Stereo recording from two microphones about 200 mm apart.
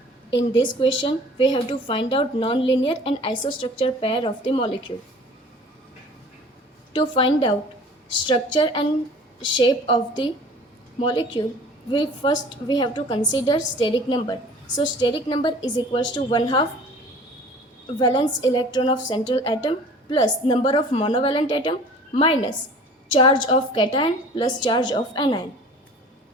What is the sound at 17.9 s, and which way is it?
A woman's voice, 20° left (ahead or behind).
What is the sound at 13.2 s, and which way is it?
A woman's voice, 20° left (ahead or behind).